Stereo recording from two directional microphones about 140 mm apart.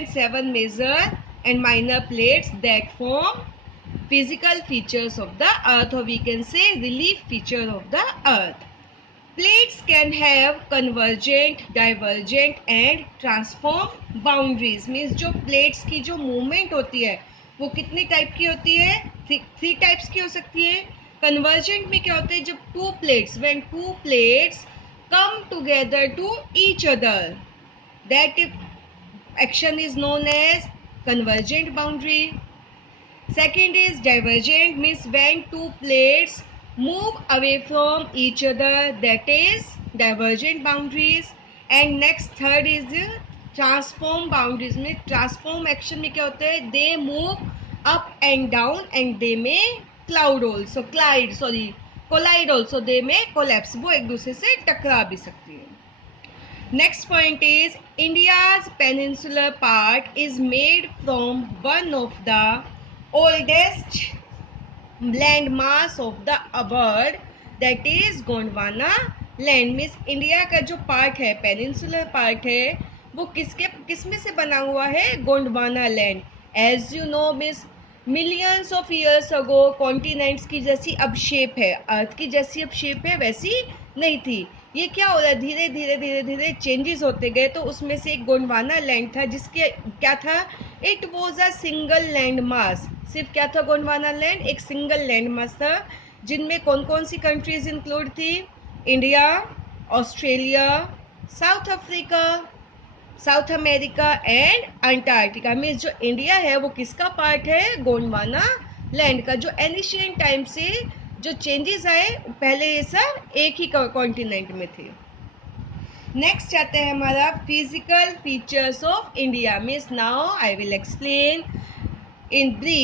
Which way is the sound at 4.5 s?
35° left (ahead or behind).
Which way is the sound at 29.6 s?
75° left (ahead or behind).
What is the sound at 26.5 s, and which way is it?
A woman's voice, 90° left.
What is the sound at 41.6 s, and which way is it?
A woman's voice, 75° left (ahead or behind).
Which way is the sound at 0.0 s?
70° left (ahead or behind).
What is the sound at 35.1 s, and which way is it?
A woman's voice, 70° left (ahead or behind).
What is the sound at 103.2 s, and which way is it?
A woman's voice, 60° left (ahead or behind).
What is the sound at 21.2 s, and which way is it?
A woman's voice, 80° left.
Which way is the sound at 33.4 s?
65° left (ahead or behind).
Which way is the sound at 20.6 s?
90° left.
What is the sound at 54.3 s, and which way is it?
A woman's voice, 70° left (ahead or behind).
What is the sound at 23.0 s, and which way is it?
Speech, 70° left (ahead or behind).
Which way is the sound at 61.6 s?
90° left.